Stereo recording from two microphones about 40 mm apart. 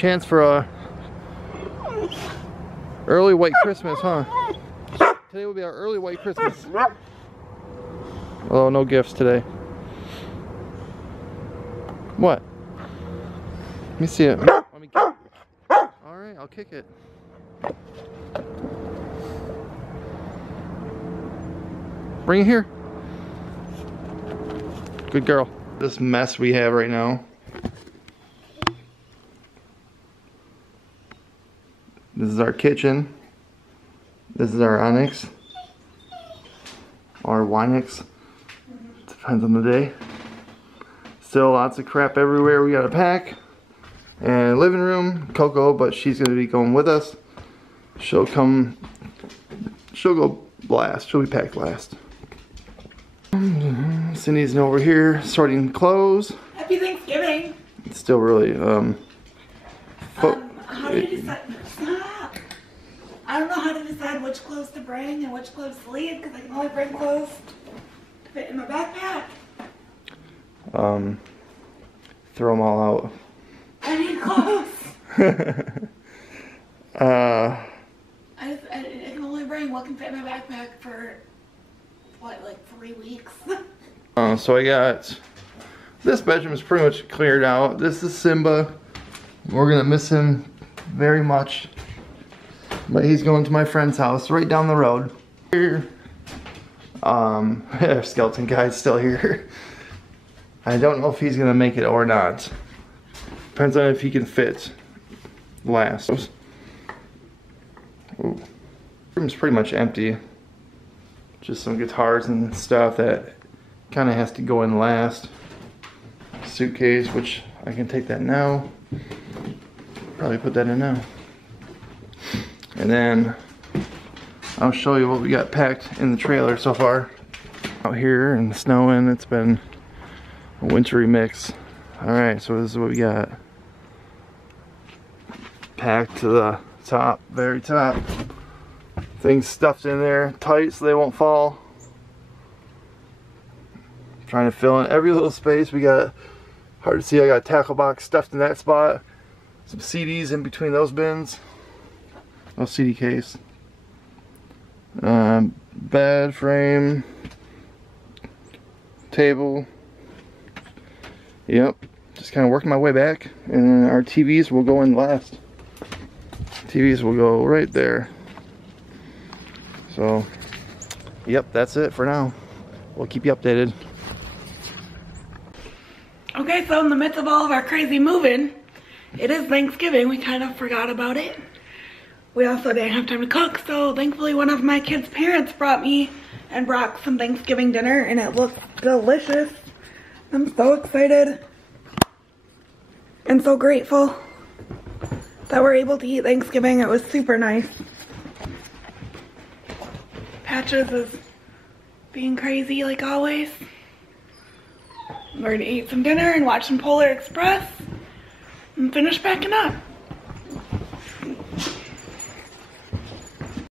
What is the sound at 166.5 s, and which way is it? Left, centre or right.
Speech, centre.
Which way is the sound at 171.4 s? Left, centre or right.
Centre.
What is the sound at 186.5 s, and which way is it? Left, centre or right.
A woman's voice, centre.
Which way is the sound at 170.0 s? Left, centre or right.
Right.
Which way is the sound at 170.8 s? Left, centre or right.
Centre.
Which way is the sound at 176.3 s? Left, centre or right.
Centre.